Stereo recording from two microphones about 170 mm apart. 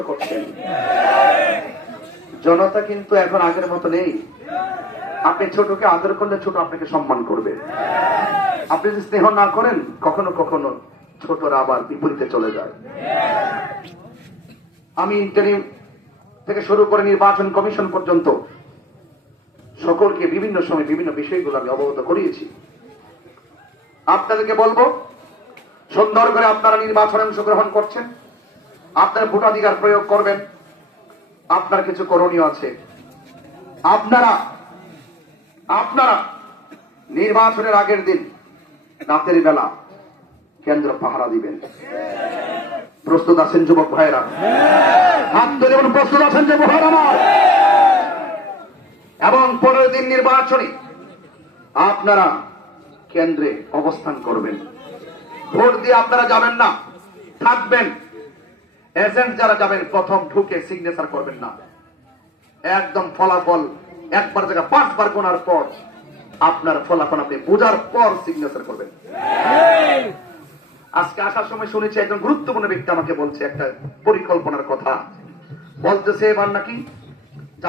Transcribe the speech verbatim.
করতেন। জনতা কিন্তু এখন আগের মতো নেই। আপনি ছোটকে আদর করলে ছোট আপনাকে সম্মান করবে, আপনি যদি স্নেহ না করেন কখনো কখনো ছোটরা আবার বিপরীতে চলে যায়। আমি ইন্টারিম থেকে শুরু করে নির্বাচন কমিশন পর্যন্ত সকলকে বিভিন্ন সময় বিভিন্ন বিষয়গুলো আমি অবগত করিয়েছি। আপনাদেরকে বলবো, সুন্দর করে আপনারা নির্বাচনে অংশগ্রহণ করছেন, আপনার ভোটাধিকার প্রয়োগ করবেন। আপনার কিছু করণীয় আছে। আপনারা আপনারা নির্বাচনের আগের দিন রাতের বেলা কেন্দ্র পাহারা দিবেন। প্রস্তুত আছেন যুবক ভাইয়েরা? হাত ধরে বলুন, প্রস্তুত আছেন যুবক ভাইয়েরা আমার? এবং পনেরো দিন নির্বাচনে আপনারা কেন্দ্রে অবস্থান করবেন। ভোট দিয়ে আপনারা যাবেন না, থাকবেন। এজেন্ট যারা যাবেন প্রথম ঢুকে সিগনেচার করবেন না, একদম ফলাফল একবার জায়গা পাঁচবার গোনার পর আপনার ফলাফল আপনি বোঝার পর সিগনেচার করবেন। আজকে আসার সময় শুনেছি একজন গুরুত্বপূর্ণ ব্যক্তি আমাকে বলছে একটা পরিকল্পনার কথা, বলতেছে এবার নাকি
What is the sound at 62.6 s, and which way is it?
A man's voice, 20° left (ahead or behind).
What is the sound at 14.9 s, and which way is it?
Speech, 20° left (ahead or behind).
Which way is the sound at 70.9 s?
20° left (ahead or behind).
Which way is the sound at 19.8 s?
20° left (ahead or behind).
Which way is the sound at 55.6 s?
20° left (ahead or behind).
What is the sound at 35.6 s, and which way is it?
A man's voice, 25° left (ahead or behind).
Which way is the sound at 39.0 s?
20° left (ahead or behind).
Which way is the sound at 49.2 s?
25° left (ahead or behind).